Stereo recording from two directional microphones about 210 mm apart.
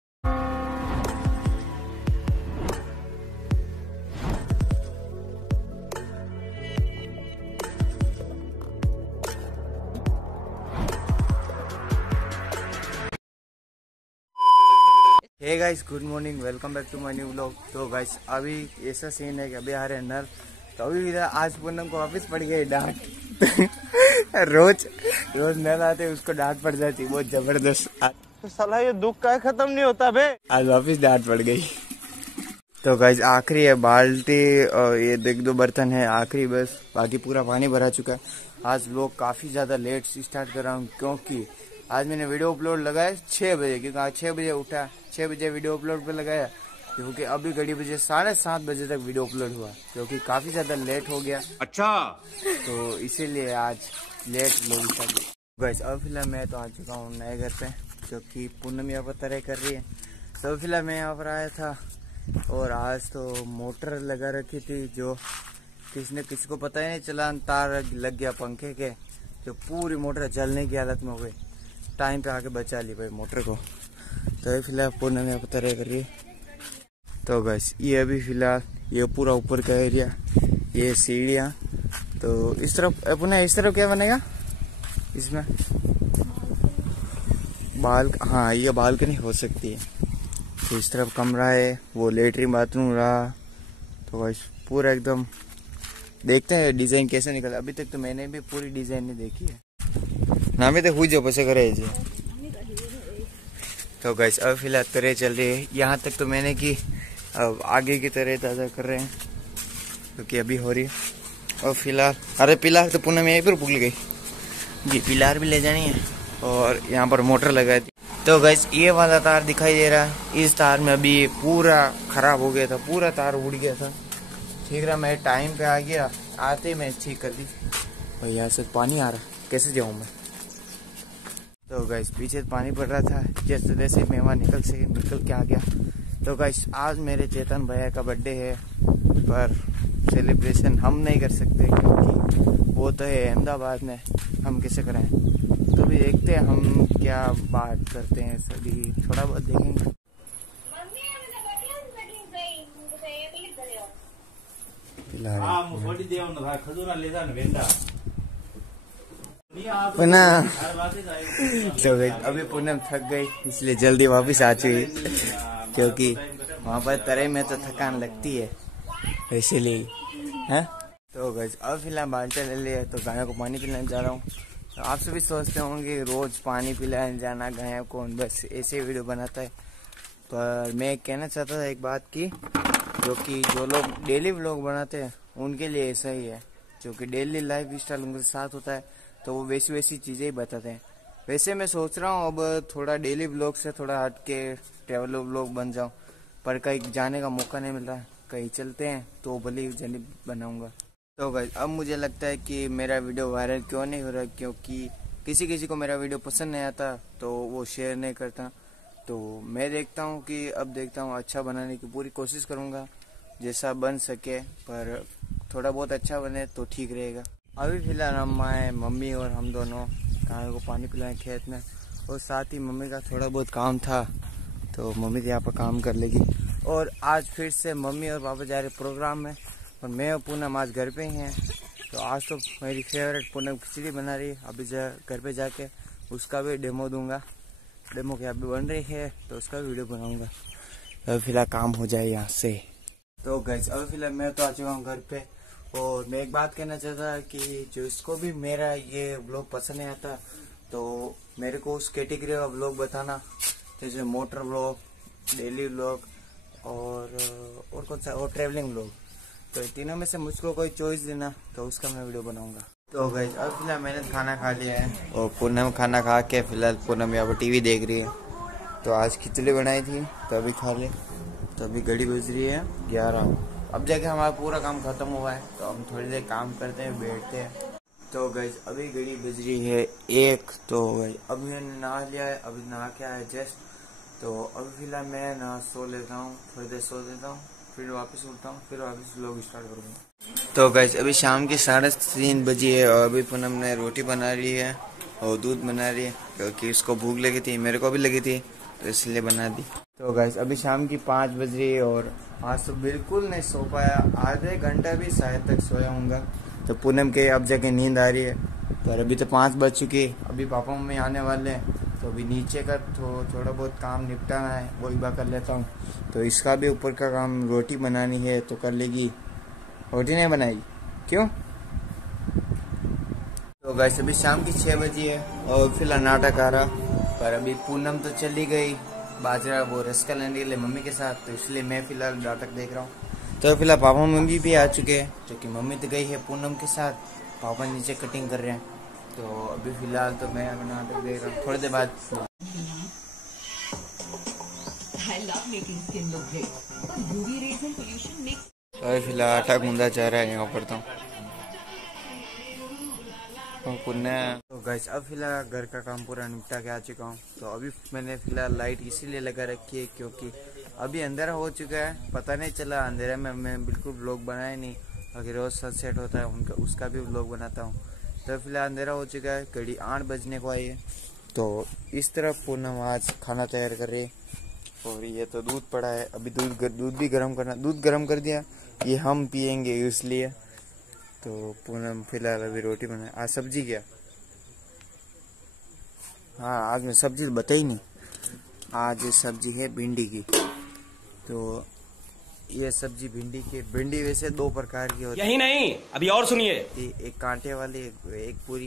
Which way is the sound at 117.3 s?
5° right (ahead or behind).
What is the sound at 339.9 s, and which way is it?
A man's voice, centre (ahead or behind).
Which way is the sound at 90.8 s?
15° left (ahead or behind).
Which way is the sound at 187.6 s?
5° left (ahead or behind).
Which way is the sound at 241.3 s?
10° right (ahead or behind).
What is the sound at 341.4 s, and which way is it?
Speech, 5° left (ahead or behind).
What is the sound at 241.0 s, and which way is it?
Speech, centre (ahead or behind).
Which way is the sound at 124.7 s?
Centre (ahead or behind).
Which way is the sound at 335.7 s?
Centre (ahead or behind).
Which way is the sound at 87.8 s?
15° left (ahead or behind).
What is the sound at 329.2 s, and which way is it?
A man's voice, 5° left (ahead or behind).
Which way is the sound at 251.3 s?
10° left (ahead or behind).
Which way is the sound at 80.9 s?
10° left (ahead or behind).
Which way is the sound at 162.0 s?
Centre (ahead or behind).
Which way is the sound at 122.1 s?
10° left (ahead or behind).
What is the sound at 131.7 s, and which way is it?
Speech, 5° left (ahead or behind).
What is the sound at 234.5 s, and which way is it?
Speech, 5° left (ahead or behind).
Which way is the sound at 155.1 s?
15° left (ahead or behind).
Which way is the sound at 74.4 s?
15° left (ahead or behind).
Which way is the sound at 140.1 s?
5° left (ahead or behind).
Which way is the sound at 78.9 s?
25° left (ahead or behind).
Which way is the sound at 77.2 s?
5° left (ahead or behind).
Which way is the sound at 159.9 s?
15° left (ahead or behind).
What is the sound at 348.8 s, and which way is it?
A man's voice, centre (ahead or behind).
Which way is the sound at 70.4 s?
10° left (ahead or behind).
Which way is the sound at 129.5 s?
10° left (ahead or behind).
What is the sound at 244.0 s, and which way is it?
Speech, 10° left (ahead or behind).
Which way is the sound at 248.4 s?
10° left (ahead or behind).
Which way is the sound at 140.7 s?
Centre (ahead or behind).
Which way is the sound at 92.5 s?
5° right (ahead or behind).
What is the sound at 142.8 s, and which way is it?
Speech, centre (ahead or behind).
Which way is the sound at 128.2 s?
25° left (ahead or behind).